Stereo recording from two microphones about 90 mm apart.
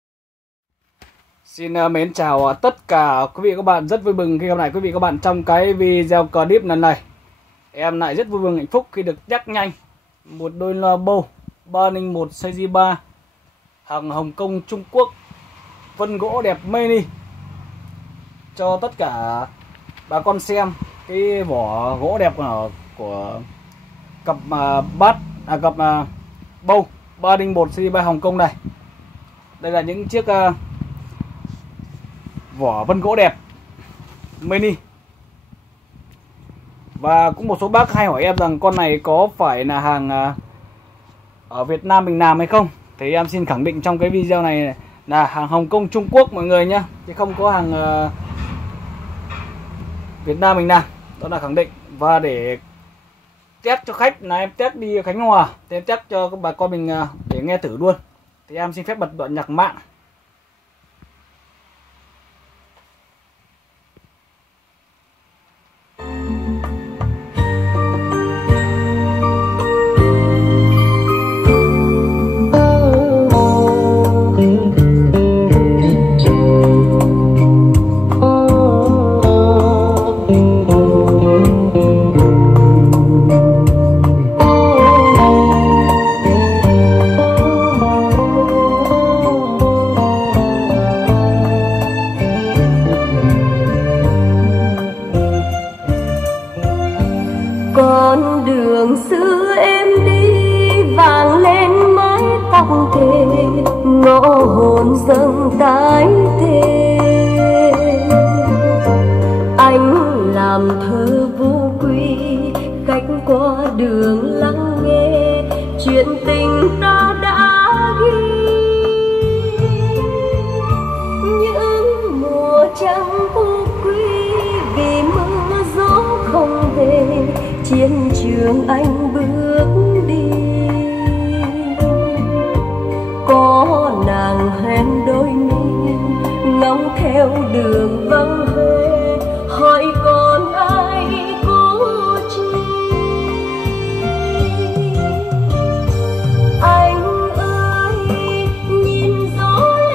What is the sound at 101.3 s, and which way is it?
Music, 5° right (ahead or behind).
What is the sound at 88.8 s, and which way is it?
Music, 35° left (ahead or behind).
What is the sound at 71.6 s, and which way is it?
Music, 40° right (ahead or behind).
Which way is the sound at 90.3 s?
25° left (ahead or behind).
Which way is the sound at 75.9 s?
Centre (ahead or behind).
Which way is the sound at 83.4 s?
5° right (ahead or behind).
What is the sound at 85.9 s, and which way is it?
Music, 10° left (ahead or behind).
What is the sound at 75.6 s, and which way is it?
Music, 10° left (ahead or behind).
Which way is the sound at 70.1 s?
30° right (ahead or behind).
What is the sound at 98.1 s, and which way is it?
Music, 15° left (ahead or behind).